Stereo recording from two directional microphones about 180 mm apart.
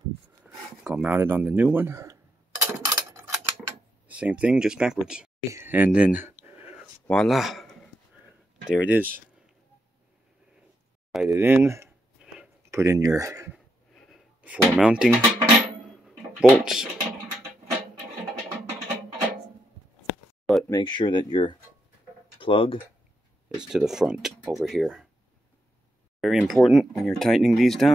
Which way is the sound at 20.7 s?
25° left (ahead or behind).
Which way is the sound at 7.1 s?
5° left (ahead or behind).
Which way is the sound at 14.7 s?
5° right (ahead or behind).